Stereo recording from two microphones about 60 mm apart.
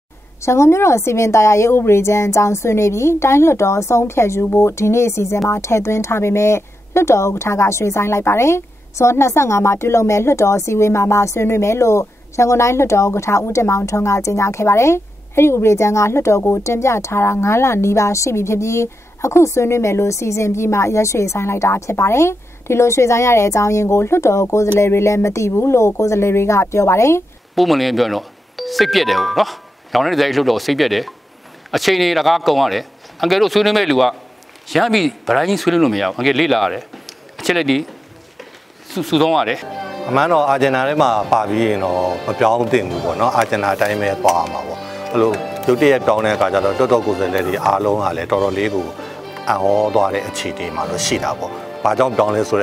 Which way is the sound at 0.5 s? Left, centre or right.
Left.